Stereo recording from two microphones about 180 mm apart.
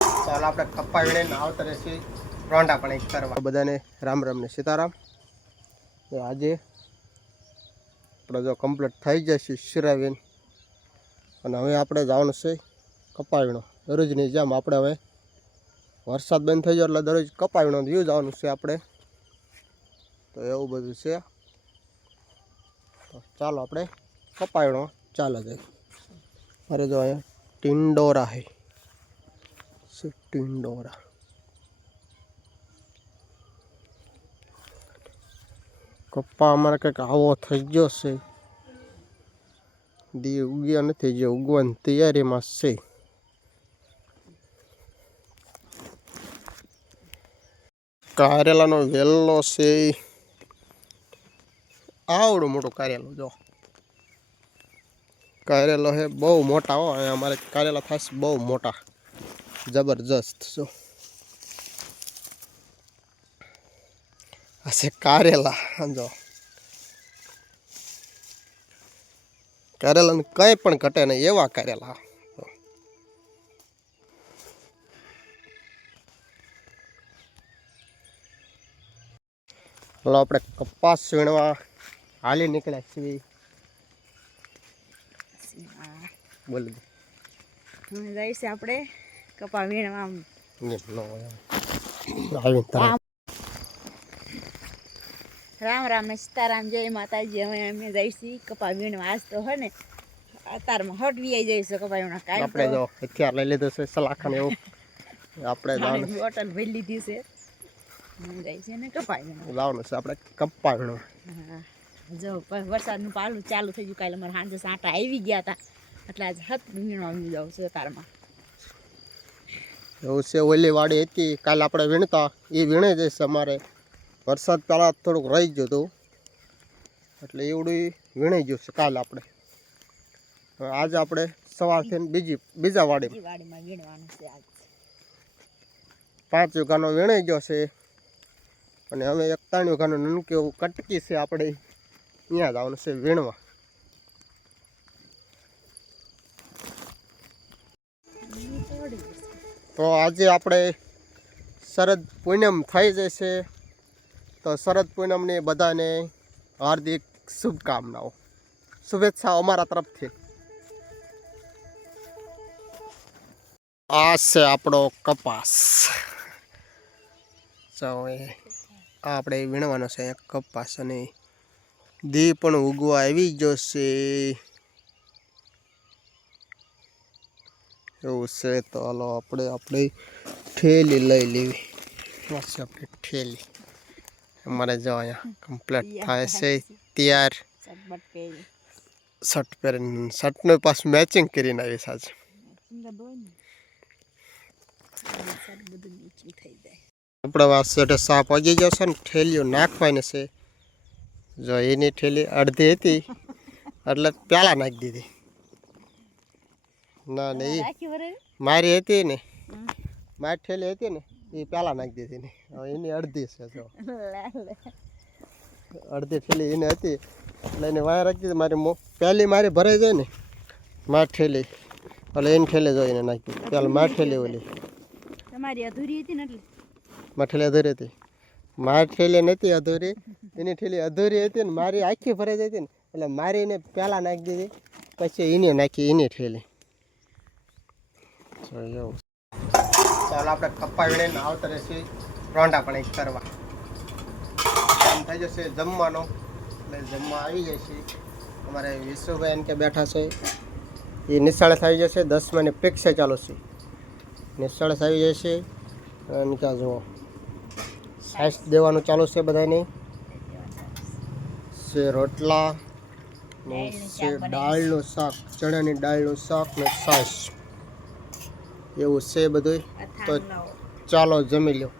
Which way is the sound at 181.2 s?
50° right (ahead or behind).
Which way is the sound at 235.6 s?
Centre (ahead or behind).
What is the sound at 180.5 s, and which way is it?
Speech, 60° right (ahead or behind).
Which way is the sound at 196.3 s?
65° right (ahead or behind).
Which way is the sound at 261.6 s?
10° right (ahead or behind).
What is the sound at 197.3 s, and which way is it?
Speech, centre (ahead or behind).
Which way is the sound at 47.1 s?
15° right (ahead or behind).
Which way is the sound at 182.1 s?
30° right (ahead or behind).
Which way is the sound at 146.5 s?
20° right (ahead or behind).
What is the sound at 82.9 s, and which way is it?
Speech, 10° left (ahead or behind).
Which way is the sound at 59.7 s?
30° right (ahead or behind).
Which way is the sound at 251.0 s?
10° right (ahead or behind).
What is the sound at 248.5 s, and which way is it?
Speech, centre (ahead or behind).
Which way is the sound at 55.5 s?
Centre (ahead or behind).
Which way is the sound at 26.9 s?
5° right (ahead or behind).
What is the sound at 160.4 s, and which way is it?
Music, 75° right (ahead or behind).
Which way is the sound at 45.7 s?
20° right (ahead or behind).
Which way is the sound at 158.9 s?
20° right (ahead or behind).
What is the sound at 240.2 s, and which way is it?
Speech, centre (ahead or behind).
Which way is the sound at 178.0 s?
Centre (ahead or behind).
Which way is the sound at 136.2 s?
15° right (ahead or behind).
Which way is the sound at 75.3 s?
60° right (ahead or behind).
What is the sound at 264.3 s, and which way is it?
Speech, centre (ahead or behind).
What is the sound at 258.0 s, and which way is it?
Speech, 10° left (ahead or behind).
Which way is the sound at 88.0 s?
15° right (ahead or behind).